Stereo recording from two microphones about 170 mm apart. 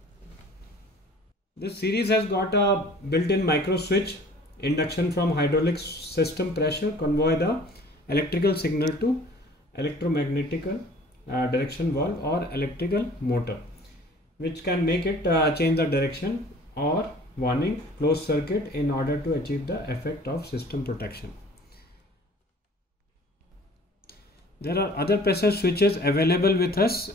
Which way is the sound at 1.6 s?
70° left (ahead or behind).